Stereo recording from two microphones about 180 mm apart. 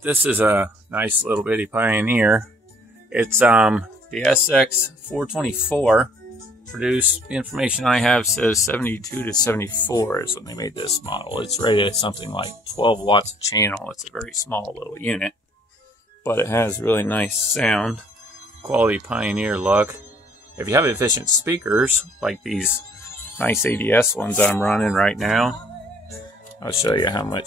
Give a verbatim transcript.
this is a nice little bitty Pioneer. It's um, the S X four twenty-four. Produced, the information I have says seventy-two to seventy-four is when they made this model. It's rated at something like twelve watts a channel. It's a very small little unit, but it has really nice sound, quality Pioneer look. If you have efficient speakers like these nice A D S ones I'm running right now, I'll show you how much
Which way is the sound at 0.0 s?
10° right (ahead or behind).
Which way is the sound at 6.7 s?
5° right (ahead or behind).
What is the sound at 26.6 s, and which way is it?
Speech, 20° left (ahead or behind).